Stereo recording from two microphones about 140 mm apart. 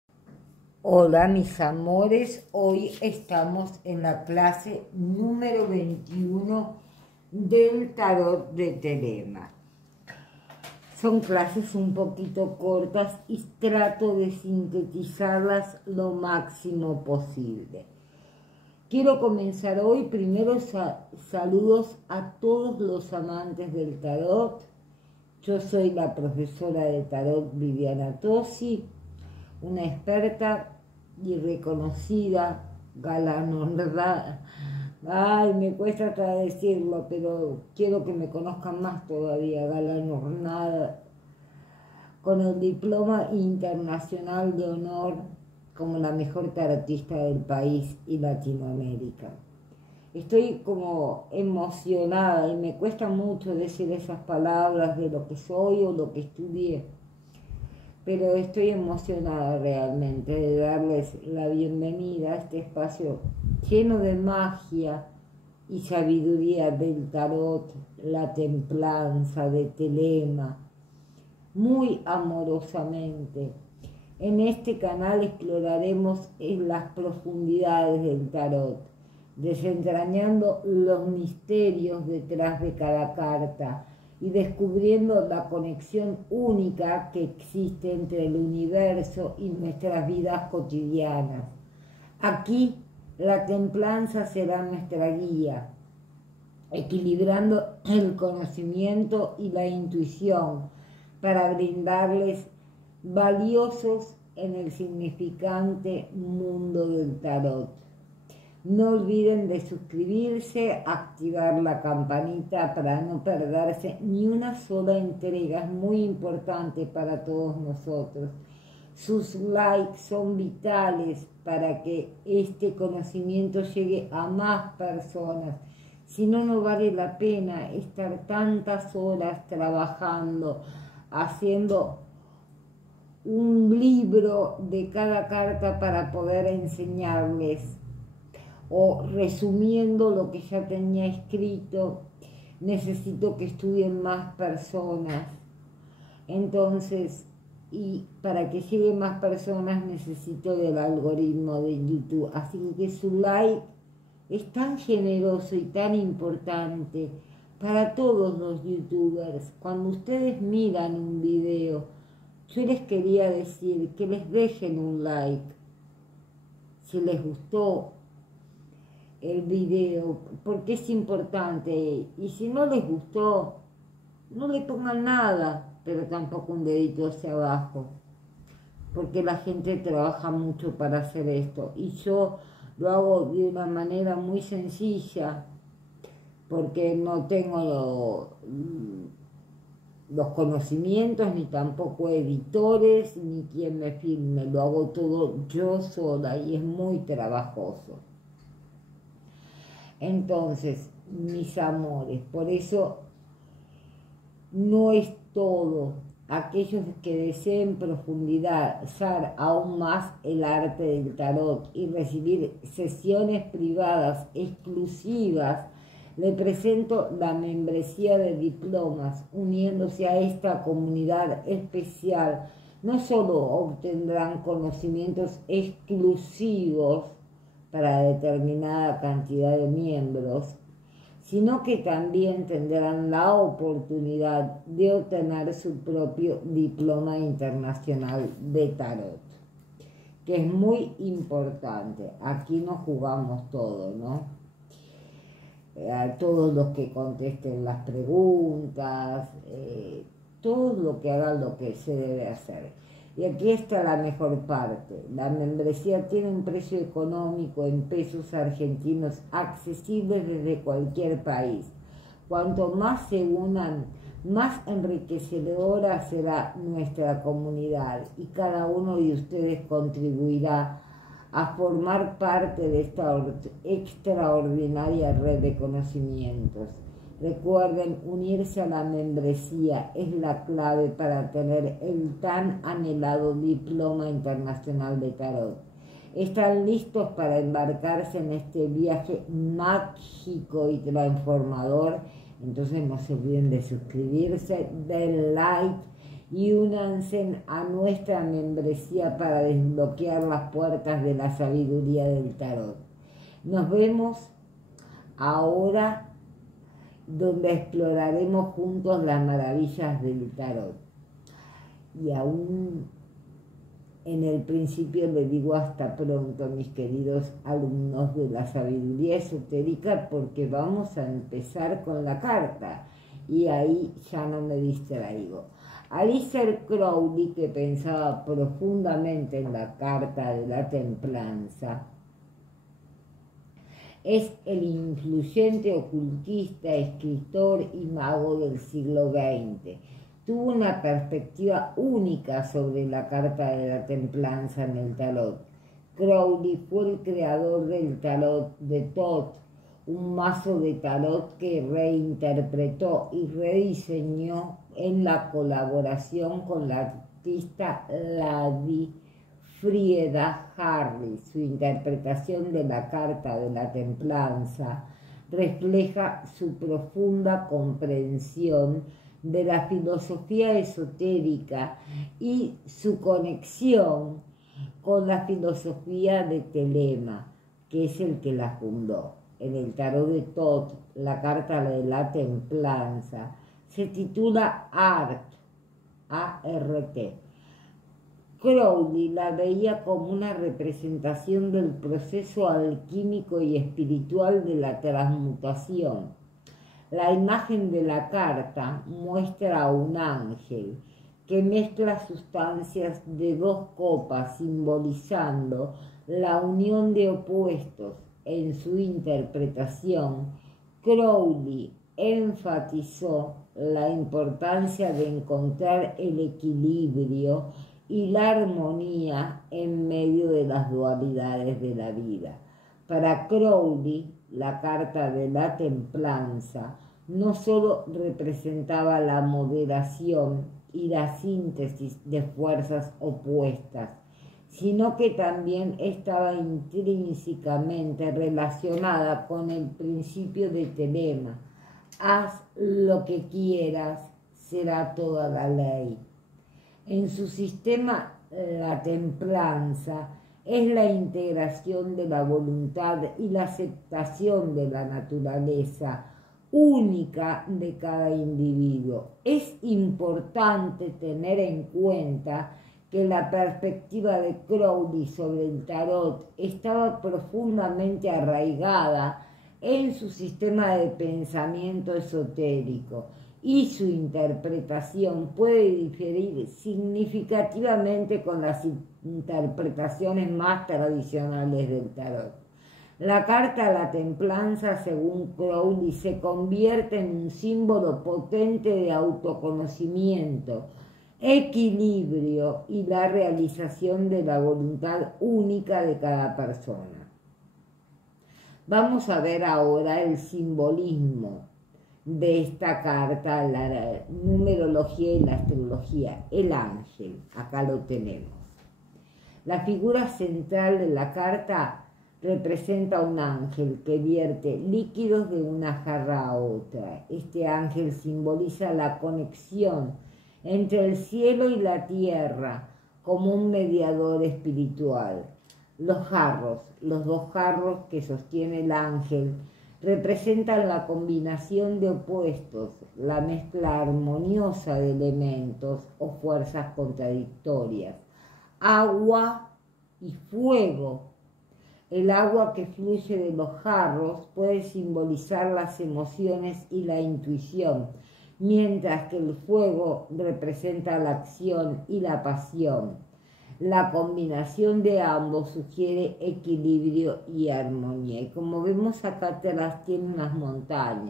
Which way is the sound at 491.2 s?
45° right (ahead or behind).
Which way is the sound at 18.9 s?
40° right (ahead or behind).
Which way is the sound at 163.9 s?
35° right (ahead or behind).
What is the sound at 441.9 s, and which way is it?
Speech, 45° right (ahead or behind).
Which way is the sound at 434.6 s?
45° right (ahead or behind).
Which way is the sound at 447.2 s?
45° right (ahead or behind).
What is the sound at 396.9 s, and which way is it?
Speech, 45° right (ahead or behind).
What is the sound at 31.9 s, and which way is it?
Speech, 40° right (ahead or behind).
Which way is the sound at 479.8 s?
50° right (ahead or behind).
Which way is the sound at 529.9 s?
45° right (ahead or behind).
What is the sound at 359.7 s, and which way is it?
Speech, 50° right (ahead or behind).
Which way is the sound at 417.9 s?
45° right (ahead or behind).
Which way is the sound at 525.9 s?
45° right (ahead or behind).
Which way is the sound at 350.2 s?
50° right (ahead or behind).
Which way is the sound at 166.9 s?
35° right (ahead or behind).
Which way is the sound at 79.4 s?
45° right (ahead or behind).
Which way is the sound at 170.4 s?
40° right (ahead or behind).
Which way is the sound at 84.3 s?
50° right (ahead or behind).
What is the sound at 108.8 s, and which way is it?
Speech, 45° right (ahead or behind).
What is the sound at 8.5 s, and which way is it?
Speech, centre (ahead or behind).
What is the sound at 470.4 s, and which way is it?
A woman's voice, 40° right (ahead or behind).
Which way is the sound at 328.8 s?
55° right (ahead or behind).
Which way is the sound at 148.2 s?
40° right (ahead or behind).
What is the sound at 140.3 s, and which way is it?
Speech, 40° right (ahead or behind).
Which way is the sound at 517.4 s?
45° right (ahead or behind).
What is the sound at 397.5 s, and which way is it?
Speech, 45° right (ahead or behind).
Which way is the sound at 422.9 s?
45° right (ahead or behind).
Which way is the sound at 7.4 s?
35° left (ahead or behind).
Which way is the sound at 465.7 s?
45° right (ahead or behind).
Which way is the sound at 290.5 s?
40° right (ahead or behind).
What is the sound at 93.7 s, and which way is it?
Speech, 45° right (ahead or behind).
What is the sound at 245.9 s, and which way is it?
Speech, 40° right (ahead or behind).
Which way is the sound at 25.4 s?
40° right (ahead or behind).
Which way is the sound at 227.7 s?
45° right (ahead or behind).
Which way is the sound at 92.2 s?
45° right (ahead or behind).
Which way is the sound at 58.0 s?
40° right (ahead or behind).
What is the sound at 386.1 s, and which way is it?
Speech, 45° right (ahead or behind).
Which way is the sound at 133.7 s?
45° right (ahead or behind).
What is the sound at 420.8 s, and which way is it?
Speech, 45° right (ahead or behind).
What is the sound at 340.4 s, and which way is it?
Speech, 45° right (ahead or behind).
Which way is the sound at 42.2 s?
40° right (ahead or behind).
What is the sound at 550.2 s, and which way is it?
Speech, 45° right (ahead or behind).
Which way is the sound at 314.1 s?
40° right (ahead or behind).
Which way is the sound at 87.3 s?
50° right (ahead or behind).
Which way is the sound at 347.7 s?
50° right (ahead or behind).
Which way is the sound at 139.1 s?
40° right (ahead or behind).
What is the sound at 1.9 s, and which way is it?
Speech, 65° left (ahead or behind).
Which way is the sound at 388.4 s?
45° right (ahead or behind).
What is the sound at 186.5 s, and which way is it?
A woman's voice, 40° right (ahead or behind).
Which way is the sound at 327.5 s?
40° right (ahead or behind).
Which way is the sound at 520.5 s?
45° right (ahead or behind).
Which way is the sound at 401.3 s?
45° right (ahead or behind).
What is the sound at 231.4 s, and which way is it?
Speech, 40° right (ahead or behind).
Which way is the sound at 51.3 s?
40° right (ahead or behind).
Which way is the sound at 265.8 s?
40° right (ahead or behind).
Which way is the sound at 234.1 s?
45° right (ahead or behind).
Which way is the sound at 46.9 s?
40° right (ahead or behind).